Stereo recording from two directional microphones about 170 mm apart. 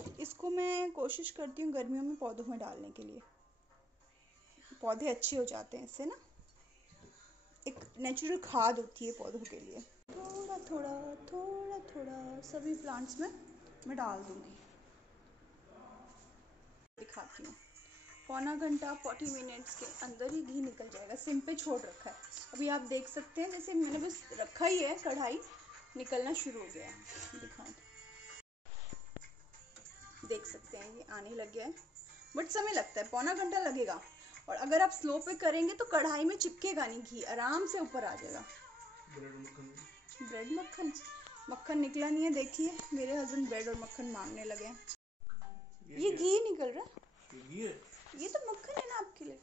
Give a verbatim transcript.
इसको मैं कोशिश करती हूँ गर्मियों में पौधों में डालने के लिए, पौधे अच्छे हो जाते हैं इससे ना, एक नेचुरल खाद होती है पौधों के लिए। थोड़ा थोड़ा थोड़ा थोड़ा सभी प्लांट्स में मैं डाल दूँगी। दिखाती हूँ, पौना घंटा चालीस मिनट्स के अंदर ही घी निकल जाएगा। सिम पे छोड़ रखा है, अभी आप देख सकते हैं, जैसे मैंने बस रखा ही है, कढ़ाई निकलना शुरू हो गया है। दिखा देख सकते हैं ये आने लग गया है, बट समय लगता है, पौना घंटा लगेगा। और अगर आप स्लो पे करेंगे तो कढ़ाई में चिपकेगा नहीं, घी आराम से ऊपर आ जाएगा। ब्रेड मक्खन मक्खन निकला नहीं है, देखिए मेरे हस्बैंड ब्रेड और मक्खन मांगने लगे हैं। ये घी निकल रहा है, ये तो मक्खन है ना आपके लिए।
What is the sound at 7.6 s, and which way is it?
Speech, 10° right (ahead or behind).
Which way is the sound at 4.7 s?
15° right (ahead or behind).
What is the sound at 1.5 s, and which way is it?
Speech, 10° right (ahead or behind).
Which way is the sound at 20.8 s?
10° right (ahead or behind).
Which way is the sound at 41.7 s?
20° right (ahead or behind).